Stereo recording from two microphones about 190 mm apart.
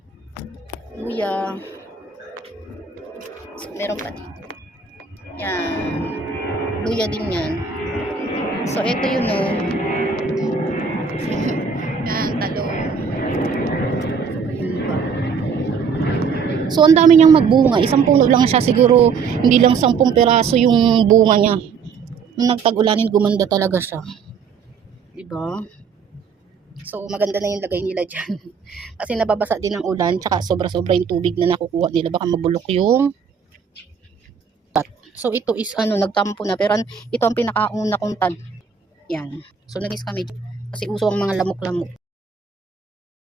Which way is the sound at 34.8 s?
10° right (ahead or behind).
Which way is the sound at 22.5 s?
30° right (ahead or behind).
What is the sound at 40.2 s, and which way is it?
Speech, 5° left (ahead or behind).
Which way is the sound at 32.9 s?
10° right (ahead or behind).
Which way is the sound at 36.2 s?
15° left (ahead or behind).